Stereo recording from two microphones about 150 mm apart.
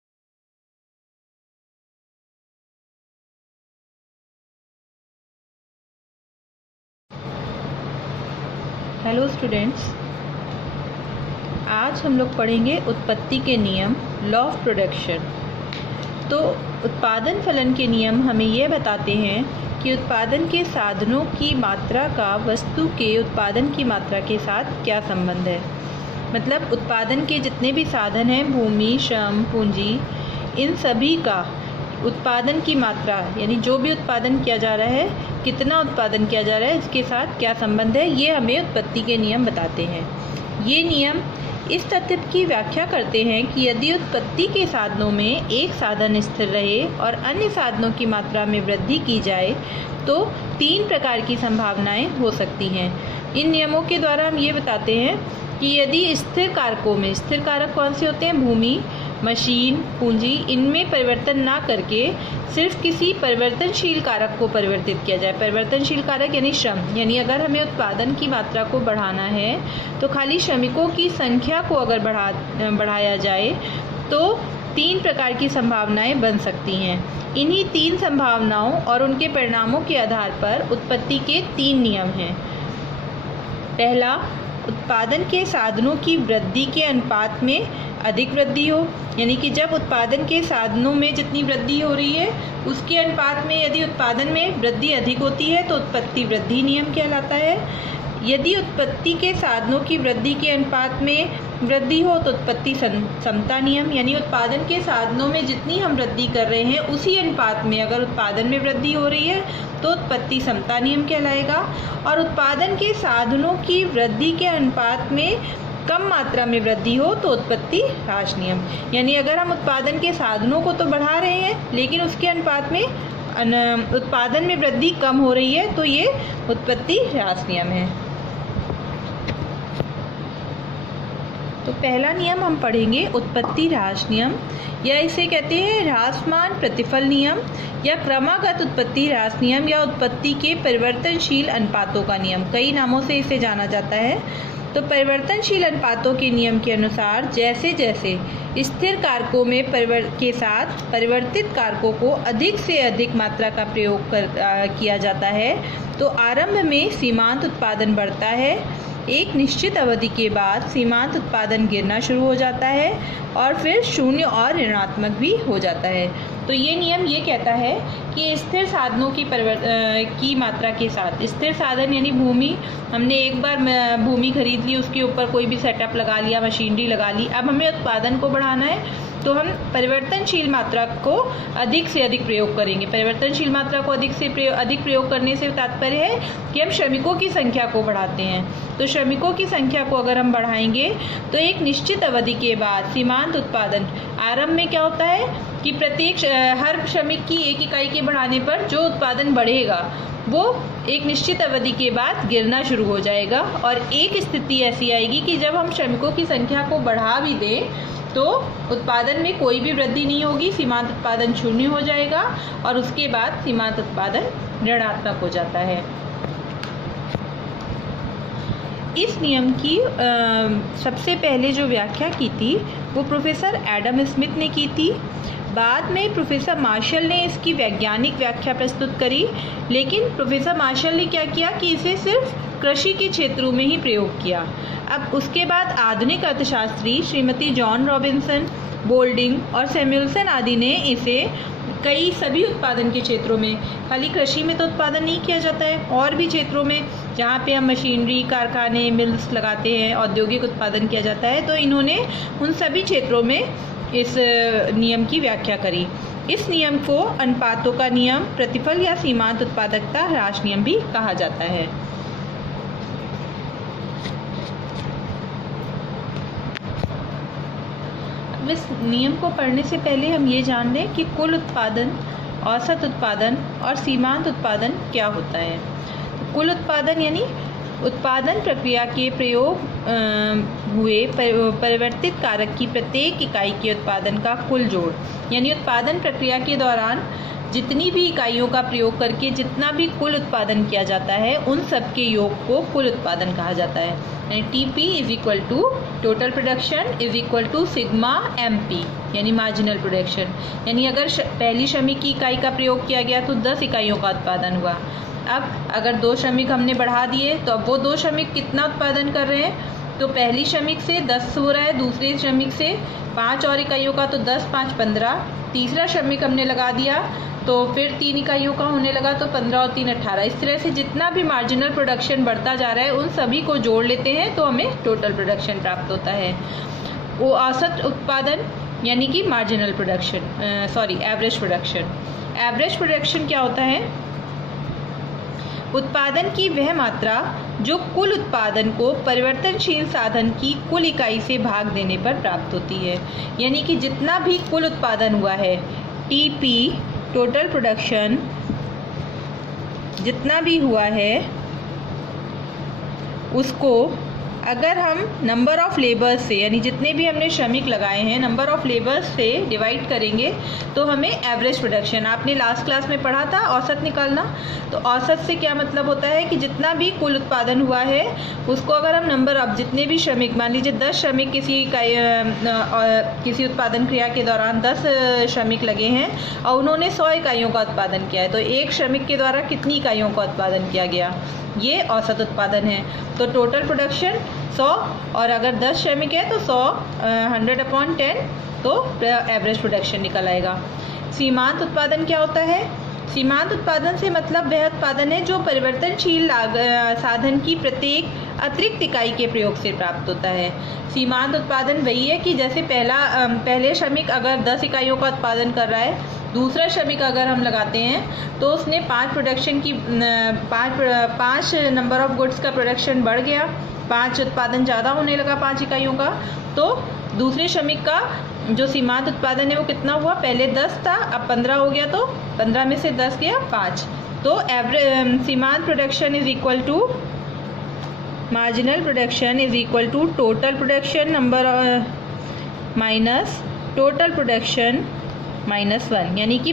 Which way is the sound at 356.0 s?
40° right (ahead or behind).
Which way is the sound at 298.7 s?
35° right (ahead or behind).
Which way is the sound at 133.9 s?
85° right.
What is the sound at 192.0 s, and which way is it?
A woman's voice, 50° right (ahead or behind).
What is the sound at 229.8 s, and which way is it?
A woman's voice, 45° right (ahead or behind).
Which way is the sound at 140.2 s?
90° right.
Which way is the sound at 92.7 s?
35° right (ahead or behind).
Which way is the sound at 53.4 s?
50° right (ahead or behind).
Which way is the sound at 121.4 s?
55° right (ahead or behind).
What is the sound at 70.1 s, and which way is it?
A woman's voice, 50° right (ahead or behind).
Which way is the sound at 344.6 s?
40° right (ahead or behind).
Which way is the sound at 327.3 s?
40° right (ahead or behind).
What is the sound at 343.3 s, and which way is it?
Speech, 35° right (ahead or behind).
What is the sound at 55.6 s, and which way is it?
A woman's voice, 60° right (ahead or behind).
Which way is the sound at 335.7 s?
40° right (ahead or behind).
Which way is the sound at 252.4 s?
30° right (ahead or behind).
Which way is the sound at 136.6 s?
45° right (ahead or behind).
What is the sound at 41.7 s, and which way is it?
Speech, 40° right (ahead or behind).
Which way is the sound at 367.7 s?
40° right (ahead or behind).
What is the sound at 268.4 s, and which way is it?
A woman's voice, 40° right (ahead or behind).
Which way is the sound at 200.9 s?
45° right (ahead or behind).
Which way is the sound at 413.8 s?
25° right (ahead or behind).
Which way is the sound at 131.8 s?
40° right (ahead or behind).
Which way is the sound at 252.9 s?
45° right (ahead or behind).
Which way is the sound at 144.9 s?
65° right (ahead or behind).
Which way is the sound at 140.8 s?
75° right (ahead or behind).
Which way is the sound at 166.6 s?
35° right (ahead or behind).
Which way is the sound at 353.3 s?
45° right (ahead or behind).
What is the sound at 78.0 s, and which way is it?
A woman's voice, 40° right (ahead or behind).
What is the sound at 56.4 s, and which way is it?
A woman's voice, 40° right (ahead or behind).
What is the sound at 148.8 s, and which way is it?
A woman's voice, 75° right (ahead or behind).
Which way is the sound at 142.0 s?
75° right (ahead or behind).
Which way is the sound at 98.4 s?
60° right (ahead or behind).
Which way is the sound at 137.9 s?
65° right (ahead or behind).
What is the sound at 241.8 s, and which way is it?
A woman's voice, 40° right (ahead or behind).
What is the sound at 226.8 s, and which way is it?
A woman's voice, 70° right (ahead or behind).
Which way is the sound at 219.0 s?
45° right (ahead or behind).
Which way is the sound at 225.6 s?
45° right (ahead or behind).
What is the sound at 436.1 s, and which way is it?
Speech, 55° right (ahead or behind).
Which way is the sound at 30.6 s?
45° right (ahead or behind).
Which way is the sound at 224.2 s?
55° right (ahead or behind).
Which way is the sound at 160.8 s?
90° right.